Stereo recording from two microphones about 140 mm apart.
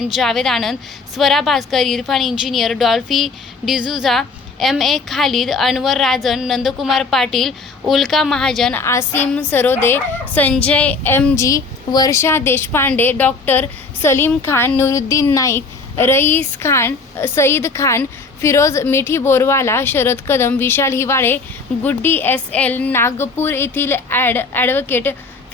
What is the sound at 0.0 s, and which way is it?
A woman's voice, centre (ahead or behind).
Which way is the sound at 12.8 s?
15° left (ahead or behind).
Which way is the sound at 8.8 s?
20° left (ahead or behind).